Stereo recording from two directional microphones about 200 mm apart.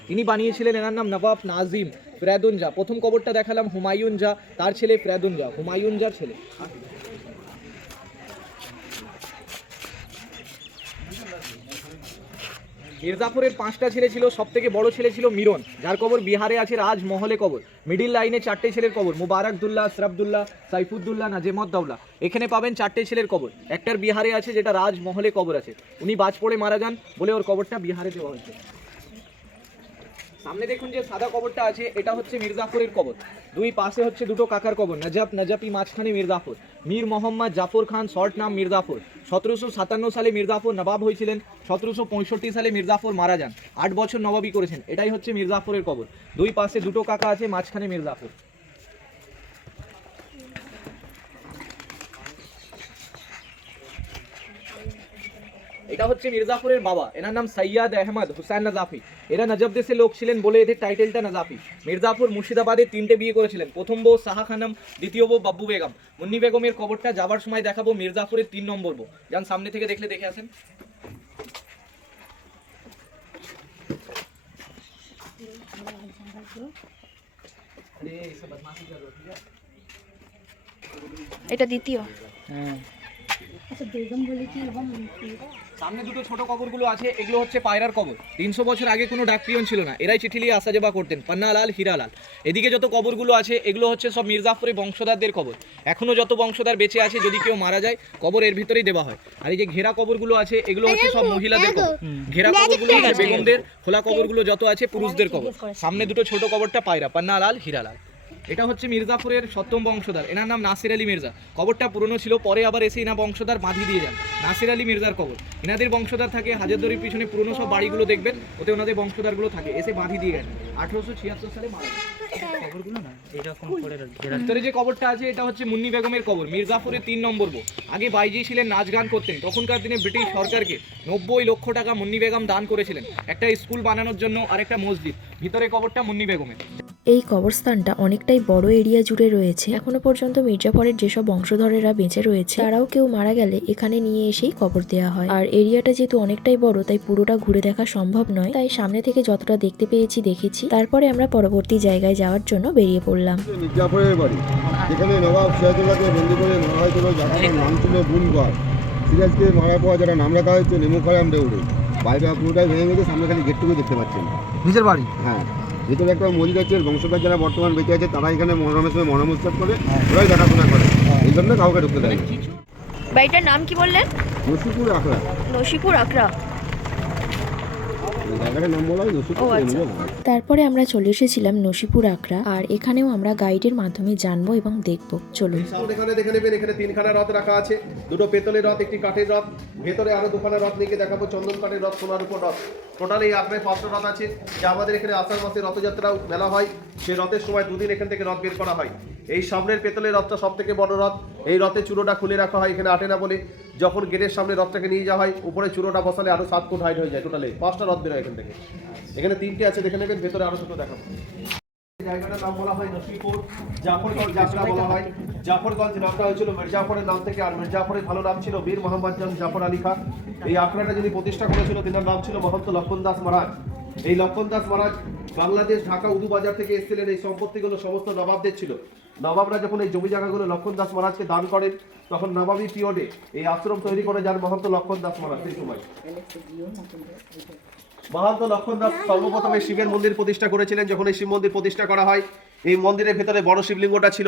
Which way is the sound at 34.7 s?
30° left (ahead or behind).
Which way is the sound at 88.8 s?
60° right (ahead or behind).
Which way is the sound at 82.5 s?
55° right (ahead or behind).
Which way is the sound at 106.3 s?
30° right (ahead or behind).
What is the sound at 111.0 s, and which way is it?
Speech, 55° right (ahead or behind).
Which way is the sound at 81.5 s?
5° right (ahead or behind).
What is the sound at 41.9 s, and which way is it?
Speech, 45° left (ahead or behind).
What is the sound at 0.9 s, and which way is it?
A man's voice, 30° left (ahead or behind).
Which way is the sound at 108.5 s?
65° right (ahead or behind).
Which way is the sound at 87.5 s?
60° right (ahead or behind).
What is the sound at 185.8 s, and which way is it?
A man's voice, 55° left (ahead or behind).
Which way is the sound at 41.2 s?
15° left (ahead or behind).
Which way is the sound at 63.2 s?
55° right (ahead or behind).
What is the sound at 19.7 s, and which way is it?
A man's voice, 30° left (ahead or behind).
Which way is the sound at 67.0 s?
65° right (ahead or behind).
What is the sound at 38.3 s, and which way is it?
Speech, 30° left (ahead or behind).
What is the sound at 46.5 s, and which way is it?
Speech, 20° left (ahead or behind).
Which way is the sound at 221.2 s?
35° left (ahead or behind).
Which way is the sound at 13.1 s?
Centre (ahead or behind).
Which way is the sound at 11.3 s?
5° right (ahead or behind).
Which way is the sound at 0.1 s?
Centre (ahead or behind).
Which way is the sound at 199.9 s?
15° left (ahead or behind).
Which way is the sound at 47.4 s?
5° left (ahead or behind).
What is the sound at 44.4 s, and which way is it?
Speech, 50° left (ahead or behind).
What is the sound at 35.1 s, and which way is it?
Speech, 40° left (ahead or behind).